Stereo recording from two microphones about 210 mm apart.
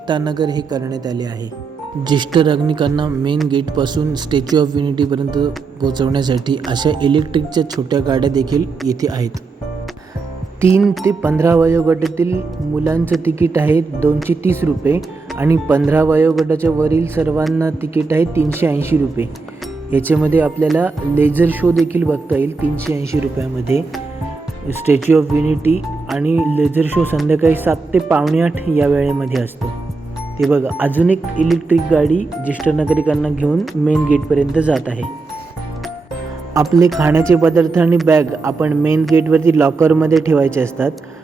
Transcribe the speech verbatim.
एकतानगर हे करण्यात आले आहे. ज्येष्ठ नागरिकांना मेन गेटपासून स्टॅच्यू ऑफ युनिटीपर्यंत पोहोचवण्यासाठी अशा इलेक्ट्रिकच्या छोट्या गाड्या देखील येथे आहेत. तीन ते पंधरा वयोगटातील मुलांचं तिकीट आहे दोनशे तीस रुपये आणि पंधरा वयोगटाच्या वरील सर्वांना तिकीट आहे तीनशे ऐंशी रुपये. याच्यामध्ये आपल्याला लेझर शो देखील बघता येईल तीनशे ऐंशी रुपयामध्ये. स्टॅच्यू ऑफ युनिटी आणि लेझर शो संध्याकाळी सात ते पावणे आठ या वेळेमध्ये असतो. ते बघा, अजून एक इलेक्ट्रिक गाडी ज्येष्ठ नागरिकांना घेऊन मेन गेटपर्यंत जात आहे. आपले खाण्याचे पदार्थ आणि बॅग आपण मेन गेटवरती लॉकरमध्ये ठेवायचे असतात.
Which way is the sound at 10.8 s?
5° right (ahead or behind).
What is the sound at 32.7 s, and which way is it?
Speech, 5° left (ahead or behind).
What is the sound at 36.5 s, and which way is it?
Speech, 15° right (ahead or behind).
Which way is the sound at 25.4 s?
30° left (ahead or behind).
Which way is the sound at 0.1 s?
20° right (ahead or behind).